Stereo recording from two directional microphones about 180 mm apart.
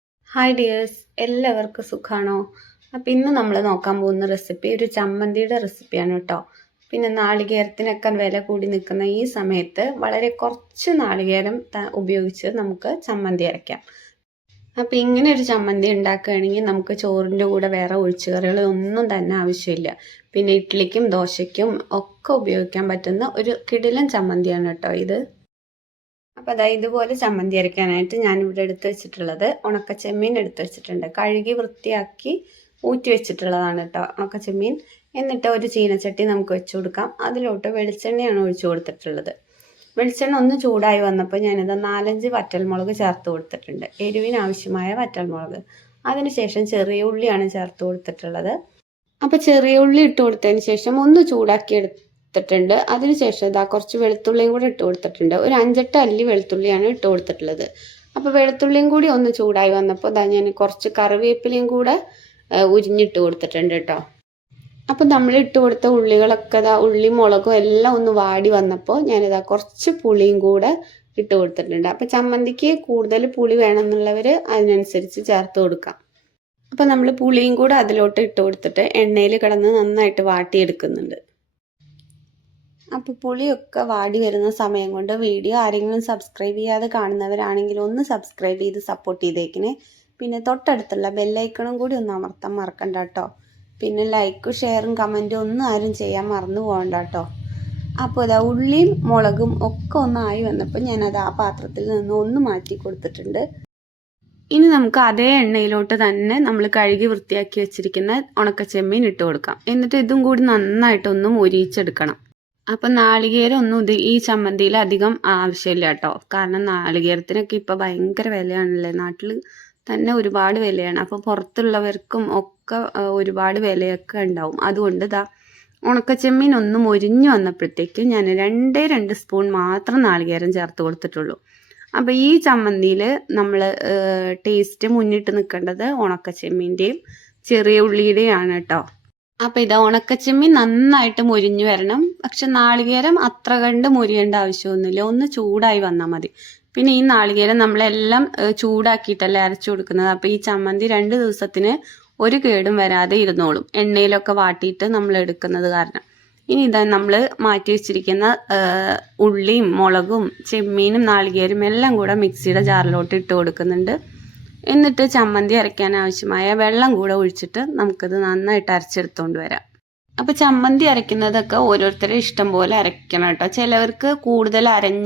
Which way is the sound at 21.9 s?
20° right (ahead or behind).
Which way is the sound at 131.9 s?
15° right (ahead or behind).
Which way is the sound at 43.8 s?
10° right (ahead or behind).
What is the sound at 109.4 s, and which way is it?
A woman's voice, 20° right (ahead or behind).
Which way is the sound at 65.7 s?
30° right (ahead or behind).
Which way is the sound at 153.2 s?
20° right (ahead or behind).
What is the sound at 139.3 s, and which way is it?
A woman's voice, 25° right (ahead or behind).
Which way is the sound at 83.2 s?
20° right (ahead or behind).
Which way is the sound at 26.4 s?
15° right (ahead or behind).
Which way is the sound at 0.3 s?
10° right (ahead or behind).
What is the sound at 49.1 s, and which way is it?
Speech, 35° right (ahead or behind).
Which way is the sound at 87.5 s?
20° right (ahead or behind).